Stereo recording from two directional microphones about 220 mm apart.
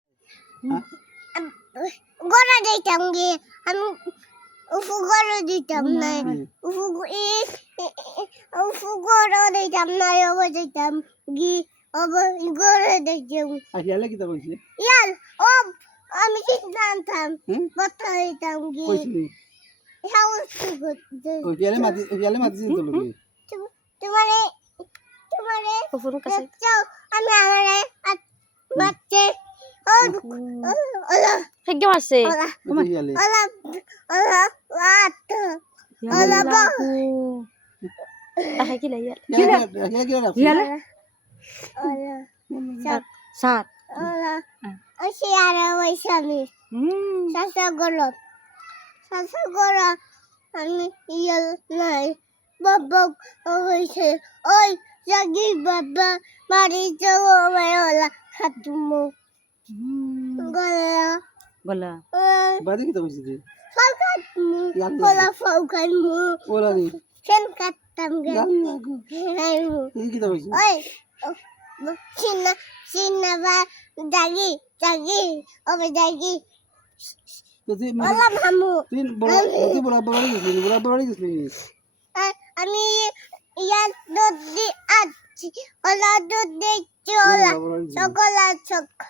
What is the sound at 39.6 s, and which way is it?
Speech, 25° left (ahead or behind).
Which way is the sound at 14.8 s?
10° left (ahead or behind).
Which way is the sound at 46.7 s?
10° right (ahead or behind).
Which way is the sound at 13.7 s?
25° left (ahead or behind).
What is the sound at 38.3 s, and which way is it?
A child's voice, 10° left (ahead or behind).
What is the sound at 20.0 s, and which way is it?
Child singing, 10° left (ahead or behind).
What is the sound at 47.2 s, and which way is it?
Child singing, 5° left (ahead or behind).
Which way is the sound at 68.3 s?
20° left (ahead or behind).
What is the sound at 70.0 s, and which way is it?
Speech, 20° left (ahead or behind).